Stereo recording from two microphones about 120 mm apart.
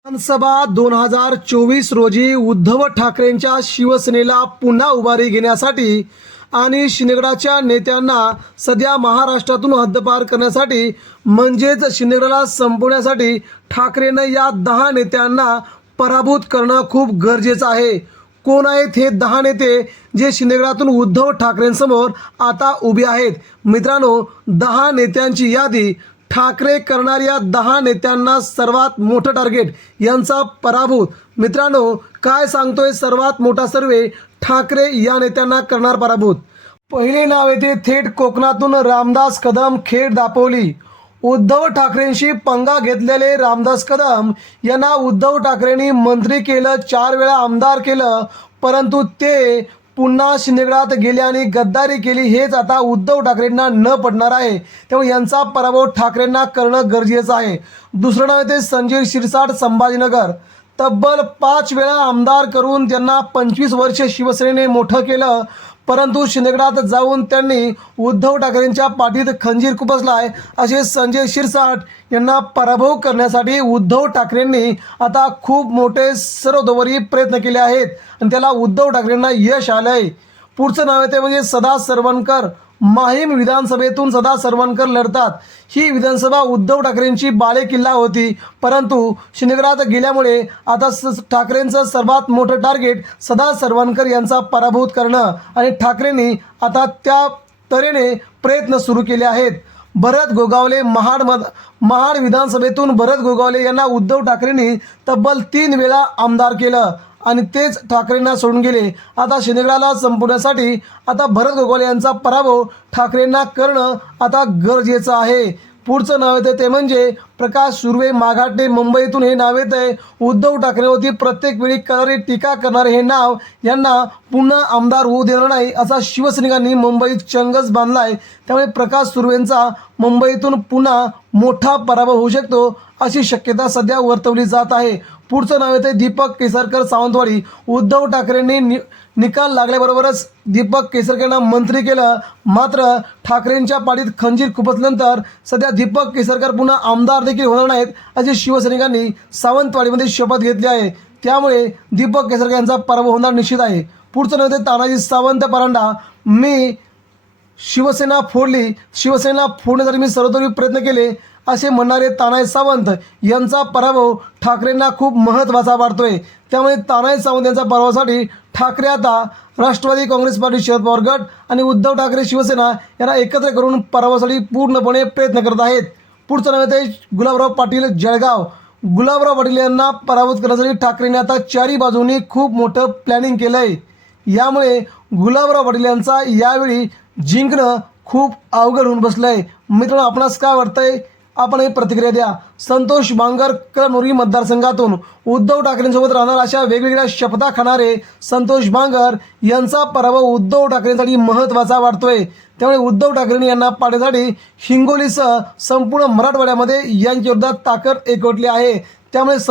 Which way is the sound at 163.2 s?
55° right (ahead or behind).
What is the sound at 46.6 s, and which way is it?
Speech, 50° right (ahead or behind).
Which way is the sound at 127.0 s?
55° right (ahead or behind).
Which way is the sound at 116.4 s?
50° right (ahead or behind).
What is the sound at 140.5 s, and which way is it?
Speech, 50° right (ahead or behind).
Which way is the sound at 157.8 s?
50° right (ahead or behind).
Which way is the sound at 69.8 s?
60° right (ahead or behind).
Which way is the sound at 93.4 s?
50° right (ahead or behind).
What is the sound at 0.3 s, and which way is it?
Speech, 85° right.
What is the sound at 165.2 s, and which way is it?
Speech, 45° right (ahead or behind).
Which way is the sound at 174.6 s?
40° right (ahead or behind).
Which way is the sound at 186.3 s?
50° right (ahead or behind).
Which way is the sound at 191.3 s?
45° right (ahead or behind).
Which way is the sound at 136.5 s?
45° right (ahead or behind).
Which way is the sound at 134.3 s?
50° right (ahead or behind).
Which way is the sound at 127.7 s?
45° right (ahead or behind).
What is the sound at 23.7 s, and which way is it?
Speech, 50° right (ahead or behind).